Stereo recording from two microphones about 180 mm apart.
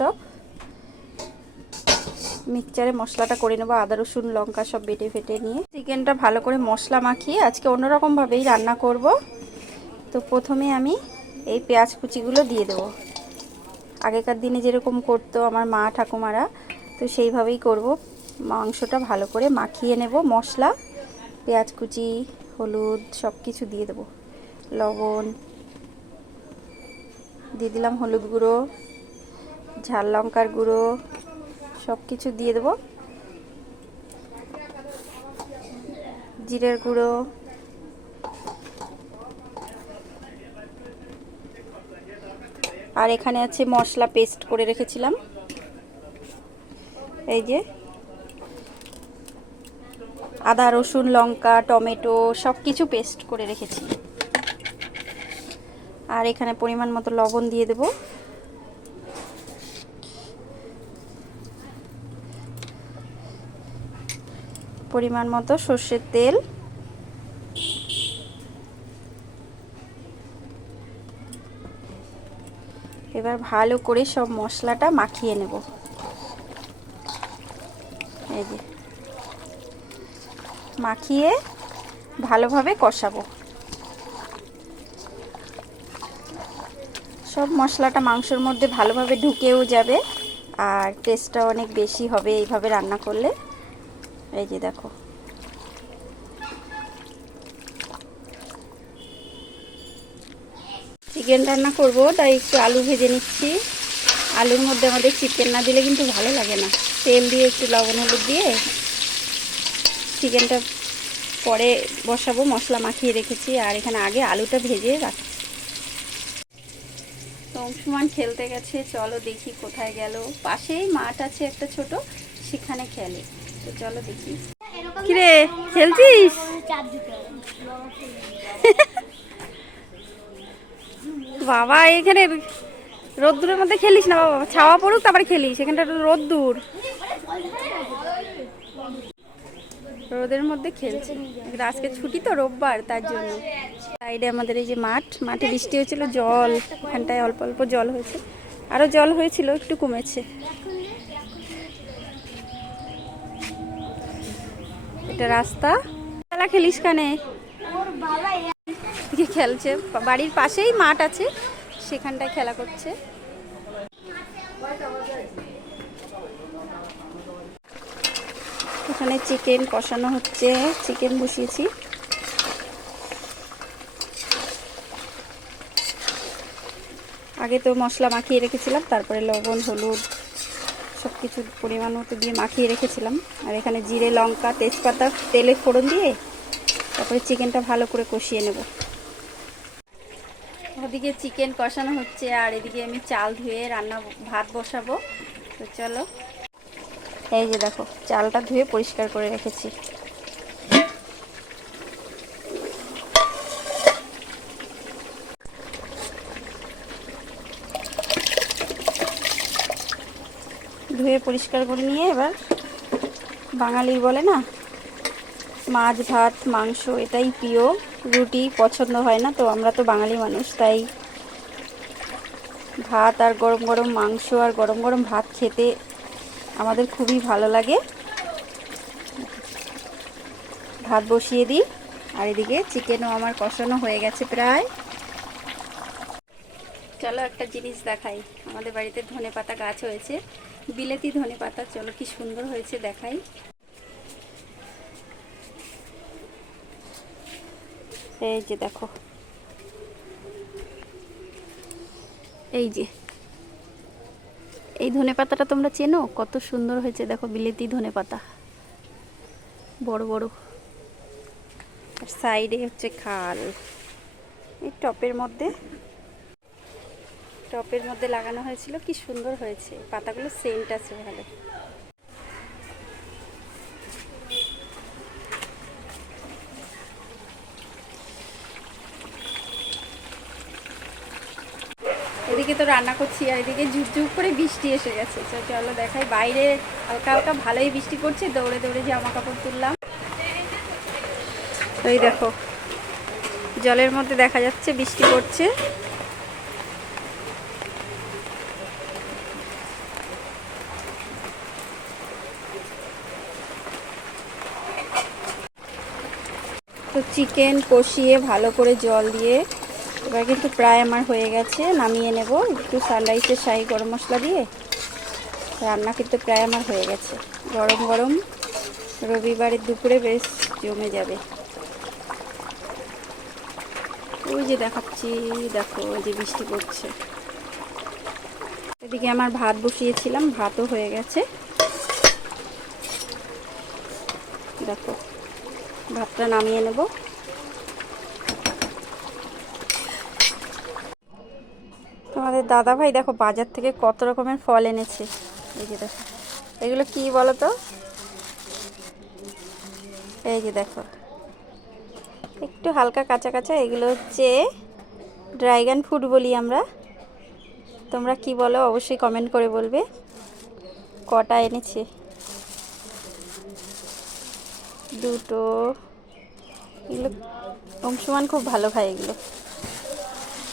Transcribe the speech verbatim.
মিক্সচারে মশলাটা করে নেবো, আদা রসুন লঙ্কা সব বেটে ফেটে নিয়ে চিকেনটা ভালো করে মশলা মাখিয়ে আজকে অন্যরকমভাবেই রান্না করব। তো প্রথমে আমি এই পেঁয়াজ কুচিগুলো দিয়ে দেবো। আগেকার দিনে যেরকম করতো আমার মা ঠাকুমারা, তো সেইভাবেই করব। মাংসটা ভালো করে মাখিয়ে নেব, মশলা পেঁয়াজ কুচি হলুদ সব কিছু দিয়ে দেবো, লবণ দিয়ে দিলাম, হলুদ গুঁড়ো ঝাল লঙ্কার গুঁড়ো সব কিছু দিয়ে দেবো, জিরের গুঁড়ো আর এখানে আছে মশলা পেস্ট করে রেখেছিলাম, এই যে আদা রসুন লঙ্কা টমেটো সব কিছু পেস্ট করে রেখেছি। আর এখানে পরিমাণ মতো লবণ দিয়ে দেব। পরিমাণ মতো সর্ষের তেল, এবার ভালো করে সব মশলাটা মাখিয়ে নেব। এই যে মাখিয়ে ভালোভাবে কষাবো। সব মশলাটা মাংসের মধ্যে ভালোভাবে ঢুকেও যাবে আর টেস্টটা অনেক বেশি হবে এইভাবে রান্না করলে। এই যে দেখো চিকেন রান্না করব, তাই একটু আলু ভেজে নিচ্ছি। আলুর মধ্যে আমাদের চিকেন না দিলে কিন্তু ভালো লাগে না। তেল দিয়ে একটু লবণ হলুদ দিয়ে চিকেনটা পরে বসাবো, মশলা মাখিয়ে রেখেছি। আর এখানে আগে আলুটা ভেজে রাখছি। তো অংশুমান খেলতে গেছে, চলো দেখি কোথায় গেল। পাশেই মাঠ আছে একটা ছোট, সেখানে খেলে। তো চলো দেখি। কিরে খেলছিস? বাবা এখানে রোদ্দুরের মধ্যে খেলিস না বাবা, ছাওয়া পড়ুক তারপরে খেলিস। এখানটা রোদ্দুর, রোদের মধ্যে খেলছে। আজকে ছুটি তো রোববার, তার জন্য। সাইডে আমাদের এই যে মাঠ, মাঠে বৃষ্টি হয়েছিল, জল এখানটায় অল্প অল্প জল হয়েছে, আরো জল হয়েছিল, একটু কমেছে। এটা রাস্তা। খেলা খেলিস কানে খেলছে, বাড়ির পাশেই মাঠ আছে, সেখানটায় খেলা করছে। এখানে চিকেন কষানো হচ্ছে, চিকেন বসিয়েছি। আগে তো মশলা মাখিয়ে রেখেছিলাম, তারপরে লবণ হলুদ সব কিছু পরিমাণ মতো দিয়ে মাখিয়ে রেখেছিলাম। আর এখানে জিরে লঙ্কা তেজপাতা তেলে ফোড়ন দিয়ে তারপরে চিকেনটা ভালো করে কষিয়ে নেব। ওদিকে চিকেন কষানো হচ্ছে আর এদিকে আমি চাল ধুয়ে রান্না ভাত বসাবো। তো চলো, এই যে দেখো চালটা ধুয়ে পরিষ্কার করে রেখেছি। ধুয়ে পরিষ্কার করে নিয়ে এবার বাঙালির বলে না মাছ ভাত মাংস এটাই প্রিয়, রুটি পছন্দ হয় না। তো আমরা তো বাঙালি মানুষ, তাই ভাত আর গরম গরম মাংস আর গরম গরম ভাত খেতে আমাদের খুবই ভালো লাগে। ভাত বসিয়ে দিই আর এদিকে চিকেনও আমার কষানো হয়ে গেছে প্রায়। চলো একটা জিনিস দেখাই, আমাদের বাড়িতে ধনেপাতা গাছ হয়েছে, বিলেতি ধনেপাতা। চলো কি সুন্দর হয়েছে দেখাই। এই যে দেখো, এই যে এই ধনেপাতাটা তোমরা চেনো? কত সুন্দর হয়েছে দেখো, বিলেতি ধনেপাতা বড় বড়। আর সাইডে হচ্ছে খাল। এই টপের মধ্যে টপের মধ্যে লাগানো হয়েছিল, কি সুন্দর হয়েছে পাতাগুলো, সেন্ট আছে ভালো। এদিকে তো রান্না করছি আর এদিকে ঝুপঝুপ করে বৃষ্টি এসে গেছে। চলো দেখাই, বাইরে হালকা হালকা ভালোই বৃষ্টি পড়ছে, দৌড়ে দৌড়ে জামা কাপড় তুললাম। এই দেখো জলের মধ্যে দেখা যাচ্ছে বৃষ্টি পড়ছে। তো চিকেন কষিয়ে ভালো করে জল দিয়ে এবার কিন্তু প্রায় আমার হয়ে গেছে, নামিয়ে নেব। একটু সানরাইসের শাহি গরম মশলা দিয়ে রান্না কিন্তু প্রায় আমার হয়ে গেছে। গরম গরম রবিবারের দুপুরে বেশ জমে যাবে। ওই যে দেখাচ্ছি, দেখো ওই যে বৃষ্টি পড়ছে। এদিকে আমার ভাত বসিয়েছিলাম, ভাতও হয়ে গেছে। দেখো ভাতটা নামিয়ে নেব। তোমাদের দাদা ভাই দেখো বাজার থেকে কত রকমের ফল এনেছে। এই যে দেখো এগুলো কি বলো তো? এই যে দেখো একটু হালকা কাঁচা কাঁচা, এগুলো হচ্ছে ড্রাগন ফ্রুট বলি আমরা। তোমরা কি বলো অবশ্যই কমেন্ট করে বলবে। কটা এনেছে? দুটো। এগুলো অংশুমান খুব ভালো খায় এগুলো।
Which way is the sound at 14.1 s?
10° right (ahead or behind).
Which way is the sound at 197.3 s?
5° right (ahead or behind).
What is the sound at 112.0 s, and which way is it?
Speech, 5° left (ahead or behind).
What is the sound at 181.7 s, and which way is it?
Speech, 15° right (ahead or behind).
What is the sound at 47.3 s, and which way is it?
A woman's voice, 15° right (ahead or behind).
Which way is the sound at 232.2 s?
10° right (ahead or behind).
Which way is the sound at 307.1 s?
10° right (ahead or behind).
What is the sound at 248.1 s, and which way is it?
Speech, 10° left (ahead or behind).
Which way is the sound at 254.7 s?
5° right (ahead or behind).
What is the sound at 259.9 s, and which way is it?
Speech, 5° right (ahead or behind).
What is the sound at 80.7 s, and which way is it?
Speech, 5° right (ahead or behind).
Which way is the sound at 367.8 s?
5° right (ahead or behind).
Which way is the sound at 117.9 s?
5° left (ahead or behind).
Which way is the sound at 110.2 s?
10° right (ahead or behind).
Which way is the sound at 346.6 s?
10° right (ahead or behind).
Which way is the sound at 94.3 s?
5° right (ahead or behind).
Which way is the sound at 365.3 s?
10° right (ahead or behind).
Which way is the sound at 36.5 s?
10° right (ahead or behind).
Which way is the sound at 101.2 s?
10° right (ahead or behind).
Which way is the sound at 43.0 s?
15° right (ahead or behind).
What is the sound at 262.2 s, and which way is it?
A woman's voice, 5° left (ahead or behind).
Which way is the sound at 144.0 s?
15° left (ahead or behind).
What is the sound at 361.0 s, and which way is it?
A woman's voice, 5° right (ahead or behind).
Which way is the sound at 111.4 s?
5° right (ahead or behind).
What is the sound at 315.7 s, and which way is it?
Speech, 10° right (ahead or behind).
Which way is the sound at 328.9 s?
10° right (ahead or behind).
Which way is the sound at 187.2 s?
15° right (ahead or behind).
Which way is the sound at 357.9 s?
5° right (ahead or behind).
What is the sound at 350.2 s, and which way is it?
A woman's voice, 10° right (ahead or behind).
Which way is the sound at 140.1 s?
5° left (ahead or behind).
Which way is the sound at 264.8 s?
5° left (ahead or behind).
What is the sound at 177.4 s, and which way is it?
Speech, 10° right (ahead or behind).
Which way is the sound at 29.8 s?
10° right (ahead or behind).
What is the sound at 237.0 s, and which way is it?
Speech, centre (ahead or behind).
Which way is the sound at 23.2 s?
20° right (ahead or behind).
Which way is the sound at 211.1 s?
10° right (ahead or behind).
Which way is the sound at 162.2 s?
Centre (ahead or behind).